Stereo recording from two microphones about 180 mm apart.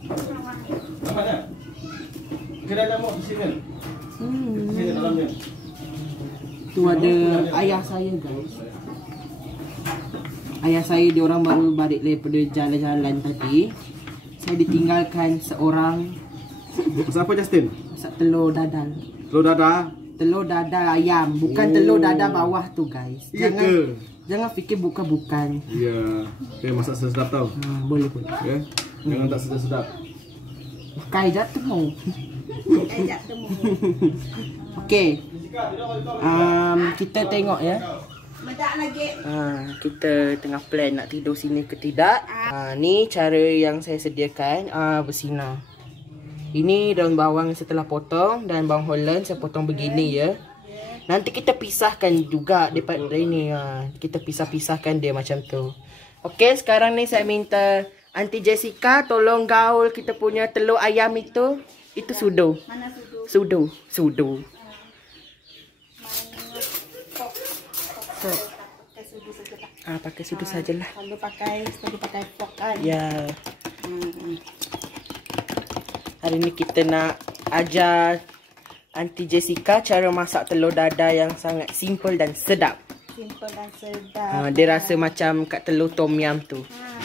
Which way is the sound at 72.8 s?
Centre (ahead or behind).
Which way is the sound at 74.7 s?
20° left (ahead or behind).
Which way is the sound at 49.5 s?
Centre (ahead or behind).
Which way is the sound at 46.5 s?
Centre (ahead or behind).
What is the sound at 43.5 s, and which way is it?
A woman's voice, 15° left (ahead or behind).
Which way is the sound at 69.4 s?
10° left (ahead or behind).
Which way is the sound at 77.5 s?
5° left (ahead or behind).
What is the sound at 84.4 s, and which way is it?
Speech, 10° left (ahead or behind).